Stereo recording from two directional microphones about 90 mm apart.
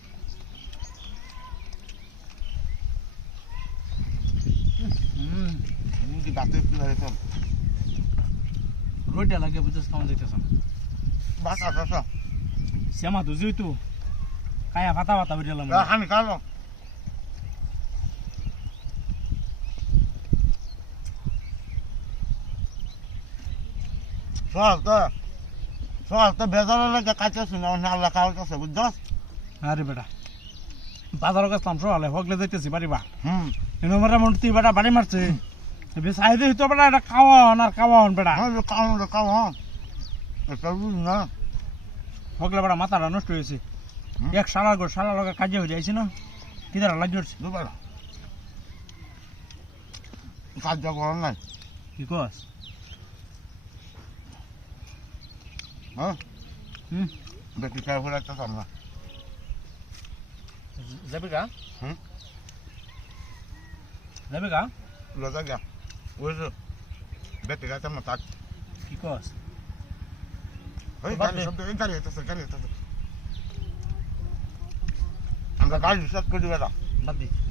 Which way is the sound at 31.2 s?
15° left (ahead or behind).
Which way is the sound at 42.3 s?
15° left (ahead or behind).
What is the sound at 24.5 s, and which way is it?
Speech, 5° left (ahead or behind).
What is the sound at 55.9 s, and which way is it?
Speech, 20° left (ahead or behind).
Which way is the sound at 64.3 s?
15° right (ahead or behind).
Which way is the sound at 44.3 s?
30° left (ahead or behind).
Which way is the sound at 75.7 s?
20° left (ahead or behind).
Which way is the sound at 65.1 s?
Centre (ahead or behind).